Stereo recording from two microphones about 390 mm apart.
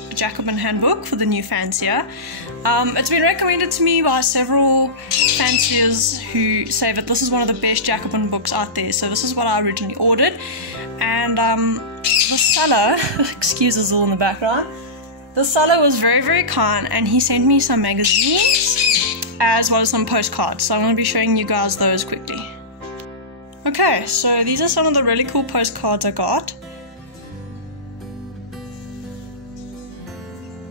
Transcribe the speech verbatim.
Jacobin handbook for the new fancier. Um, it's been recommended to me by several fanciers who say that this is one of the best Jacobin books out there, so this is what I originally ordered. And um, the seller, excuse us all in the background, the seller was very very kind and he sent me some magazines as well as some postcards, so I'm going to be showing you guys those quickly. Okay, so these are some of the really cool postcards I got.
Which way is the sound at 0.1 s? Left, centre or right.
Right.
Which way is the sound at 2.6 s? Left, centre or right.
Right.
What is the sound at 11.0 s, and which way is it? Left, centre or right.
A woman's voice, right.